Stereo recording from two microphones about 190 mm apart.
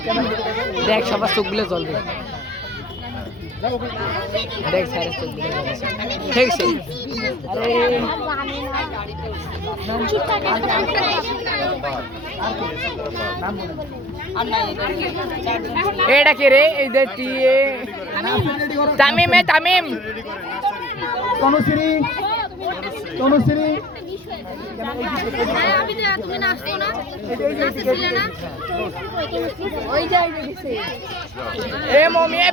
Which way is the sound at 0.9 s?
5° left (ahead or behind).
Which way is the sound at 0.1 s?
40° right (ahead or behind).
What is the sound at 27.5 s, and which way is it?
Speech, 65° left (ahead or behind).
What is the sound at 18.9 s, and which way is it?
Speech, 5° left (ahead or behind).